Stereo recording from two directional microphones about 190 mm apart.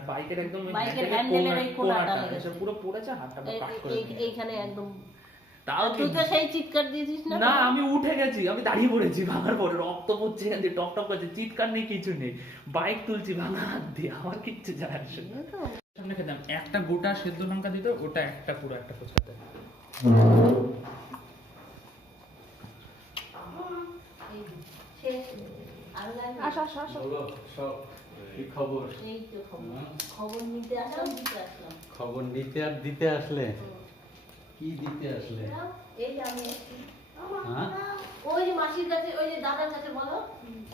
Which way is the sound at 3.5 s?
Centre (ahead or behind).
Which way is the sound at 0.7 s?
15° right (ahead or behind).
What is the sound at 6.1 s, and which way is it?
A woman's voice, 20° left (ahead or behind).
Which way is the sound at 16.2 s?
55° left (ahead or behind).